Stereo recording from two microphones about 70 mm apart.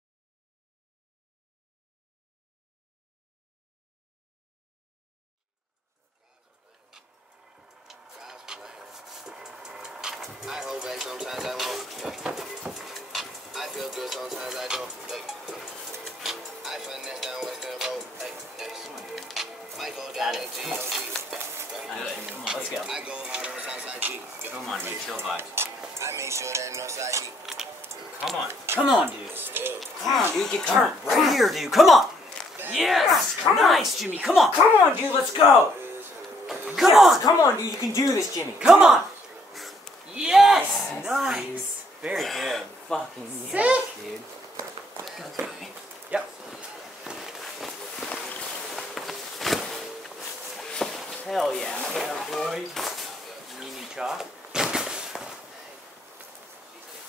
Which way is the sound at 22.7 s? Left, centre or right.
Centre.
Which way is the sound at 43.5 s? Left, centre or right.
Centre.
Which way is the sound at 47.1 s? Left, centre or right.
Centre.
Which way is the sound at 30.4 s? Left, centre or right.
Centre.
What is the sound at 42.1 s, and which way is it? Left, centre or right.
Speech, centre.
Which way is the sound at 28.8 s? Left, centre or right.
Centre.